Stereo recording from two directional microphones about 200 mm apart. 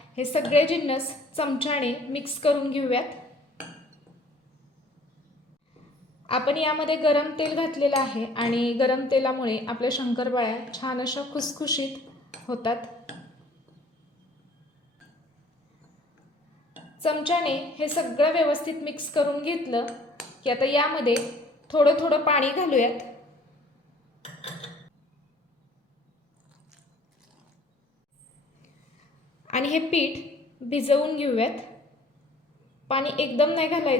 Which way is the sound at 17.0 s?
25° left (ahead or behind).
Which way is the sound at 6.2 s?
25° left (ahead or behind).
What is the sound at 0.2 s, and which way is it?
A woman's voice, 30° left (ahead or behind).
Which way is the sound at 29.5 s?
35° left (ahead or behind).